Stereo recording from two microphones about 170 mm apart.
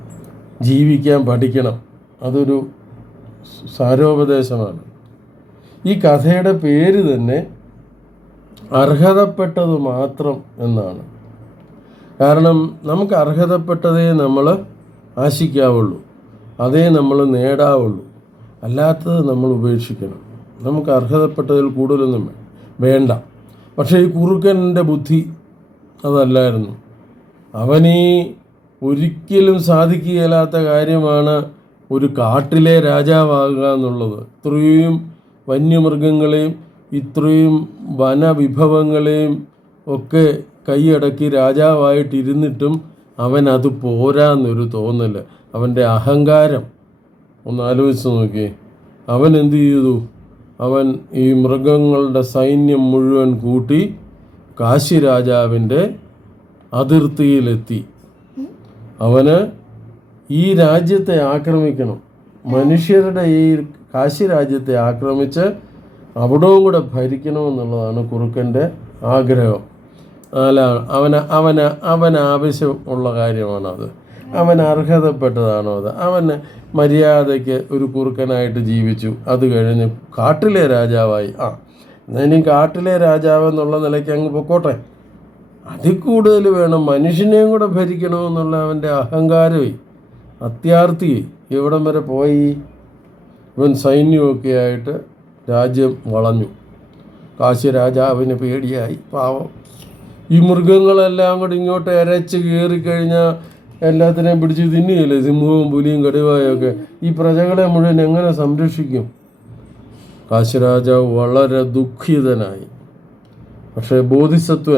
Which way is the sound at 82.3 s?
Centre (ahead or behind).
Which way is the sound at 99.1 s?
Centre (ahead or behind).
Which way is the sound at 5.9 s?
15° right (ahead or behind).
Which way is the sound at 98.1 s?
20° right (ahead or behind).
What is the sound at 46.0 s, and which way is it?
Speech, 25° right (ahead or behind).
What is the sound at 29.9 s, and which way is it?
Speech, 20° right (ahead or behind).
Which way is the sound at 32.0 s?
25° right (ahead or behind).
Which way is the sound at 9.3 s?
15° right (ahead or behind).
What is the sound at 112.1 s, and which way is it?
A man's voice, 20° right (ahead or behind).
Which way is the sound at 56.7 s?
25° right (ahead or behind).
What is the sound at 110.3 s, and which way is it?
A man's voice, centre (ahead or behind).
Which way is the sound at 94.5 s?
25° right (ahead or behind).